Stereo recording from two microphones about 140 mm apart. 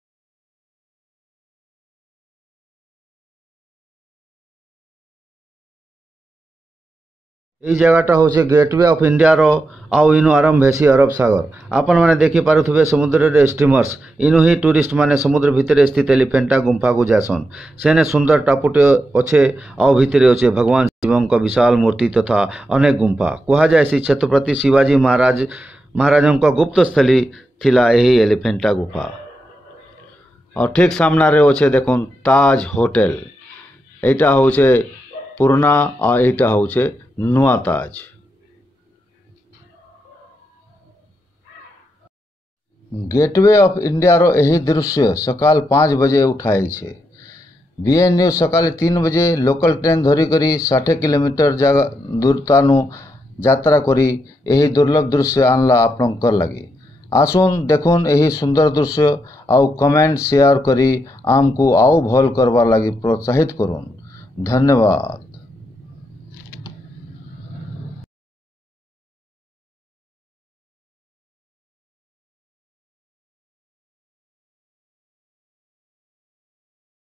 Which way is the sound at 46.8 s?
25° left (ahead or behind).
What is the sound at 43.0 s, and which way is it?
A man's voice, 20° left (ahead or behind).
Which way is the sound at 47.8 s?
25° left (ahead or behind).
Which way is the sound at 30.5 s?
5° left (ahead or behind).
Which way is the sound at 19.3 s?
5° right (ahead or behind).